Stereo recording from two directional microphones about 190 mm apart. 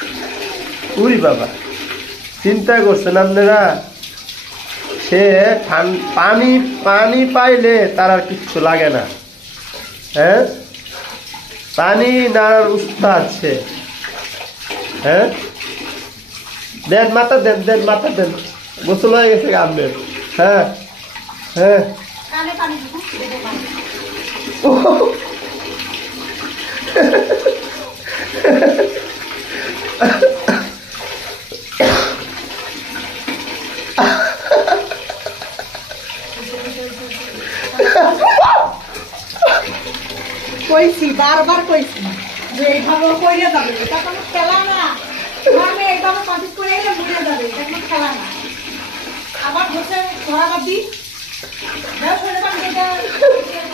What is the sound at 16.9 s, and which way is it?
Speech, 20° right (ahead or behind).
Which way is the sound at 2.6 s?
10° right (ahead or behind).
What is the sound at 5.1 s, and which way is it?
Speech, 10° right (ahead or behind).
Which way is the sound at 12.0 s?
5° right (ahead or behind).